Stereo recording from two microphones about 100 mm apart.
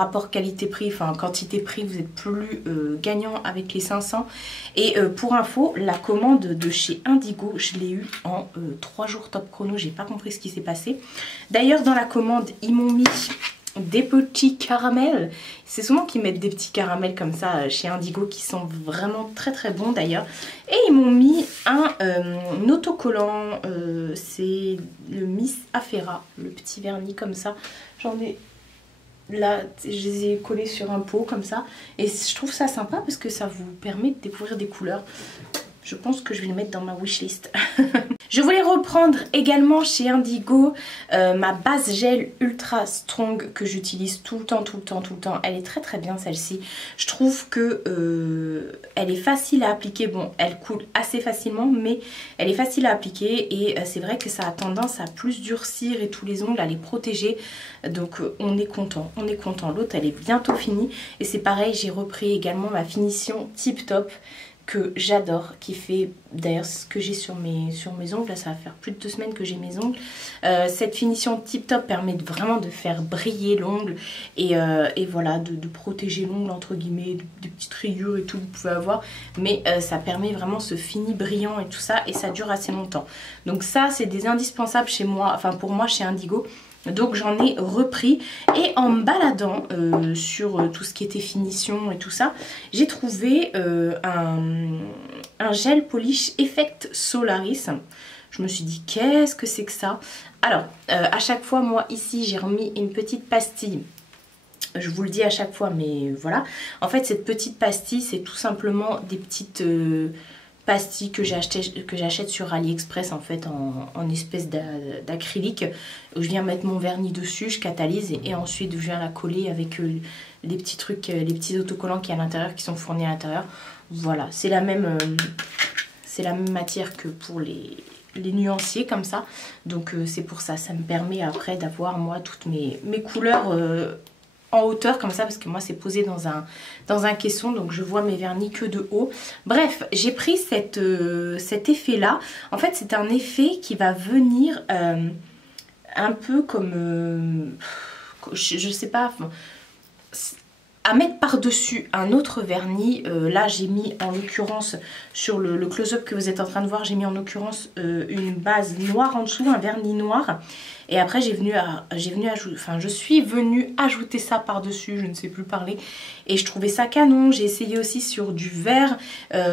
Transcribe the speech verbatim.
Rapport qualité-prix, enfin quantité-prix, vous êtes plus euh, gagnant avec les cinq cents. Et euh, pour info, la commande de chez Indigo, je l'ai eu en euh, trois jours top chrono. J'ai pas compris ce qui s'est passé. D'ailleurs, dans la commande, ils m'ont mis des petits caramels. C'est souvent qu'ils mettent des petits caramels comme ça chez Indigo qui sont vraiment très très bons d'ailleurs. Et ils m'ont mis un, euh, un autocollant. Euh, C'est le Miss Afera, le petit vernis comme ça. J'en ai... Là, je les ai collés sur un pot comme ça. Et je trouve ça sympa parce que ça vous permet de découvrir des couleurs. Je pense que je vais le mettre dans ma wishlist. Je voulais reprendre également chez Indigo euh, ma base gel ultra strong que j'utilise tout le temps, tout le temps, tout le temps. Elle est très très bien celle-ci. Je trouve que euh, elle est facile à appliquer. Bon, elle coule assez facilement, mais elle est facile à appliquer. Et euh, c'est vrai que ça a tendance à plus durcir et tous les ongles à les protéger. Donc euh, on est content, on est content. L'autre elle est bientôt finie. Et c'est pareil, j'ai repris également ma finition Tip Top que j'adore, qui fait d'ailleurs ce que j'ai sur mes, sur mes ongles. Là ça va faire plus de deux semaines que j'ai mes ongles. Euh, cette finition Tip Top permet de, vraiment de faire briller l'ongle et, euh, et voilà, de, de protéger l'ongle entre guillemets, des petites rayures et tout vous pouvez avoir, mais euh, ça permet vraiment ce fini brillant et tout ça, et ça dure assez longtemps. Donc ça c'est des indispensables chez moi, enfin pour moi chez Indigo. Donc j'en ai repris, et en me baladant euh, sur tout ce qui était finition et tout ça, j'ai trouvé euh, un, un gel polish Effect Solaris. Je me suis dit qu'est-ce que c'est que ça? Alors euh, à chaque fois moi ici j'ai remis une petite pastille. Je vous le dis à chaque fois, mais voilà. En fait cette petite pastille c'est tout simplement des petites... Euh, pastilles que j'achète sur AliExpress en fait en, en espèce d'acrylique. Je viens mettre mon vernis dessus, je catalyse et, et ensuite je viens la coller avec euh, les petits trucs, euh, les petits autocollants qui, à l'intérieur, qui sont fournis à l'intérieur. Voilà, c'est la même euh, c'est la même matière que pour les, les nuanciers comme ça. Donc euh, c'est pour ça, ça me permet après d'avoir moi toutes mes, mes couleurs euh, en hauteur comme ça, parce que moi c'est posé dans un, dans un caisson, donc je vois mes vernis que de haut. Bref, j'ai pris cette, euh, cet effet là. En fait c'est un effet qui va venir euh, un peu comme euh, je, je sais pas, à mettre par dessus un autre vernis. euh, Là j'ai mis en l'occurrence sur le, le close-up que vous êtes en train de voir, j'ai mis en l'occurrence euh, une base noire en dessous, un vernis noir. Et après j'ai venu, à, j'ai venu ajouter, enfin je suis venue ajouter ça par dessus, je ne sais plus parler. Et je trouvais ça canon. J'ai essayé aussi sur du vert. Euh,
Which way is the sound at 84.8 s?
Centre (ahead or behind).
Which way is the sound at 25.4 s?
Centre (ahead or behind).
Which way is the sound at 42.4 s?
Centre (ahead or behind).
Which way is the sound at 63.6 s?
5° left (ahead or behind).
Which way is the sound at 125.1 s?
25° left (ahead or behind).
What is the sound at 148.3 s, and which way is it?
Speech, centre (ahead or behind).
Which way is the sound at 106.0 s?
5° left (ahead or behind).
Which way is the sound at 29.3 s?
5° left (ahead or behind).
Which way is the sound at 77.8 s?
Centre (ahead or behind).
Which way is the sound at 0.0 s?
5° left (ahead or behind).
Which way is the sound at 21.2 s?
Centre (ahead or behind).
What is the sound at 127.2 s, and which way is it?
Speech, 5° left (ahead or behind).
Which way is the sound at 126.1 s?
5° left (ahead or behind).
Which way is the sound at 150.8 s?
Centre (ahead or behind).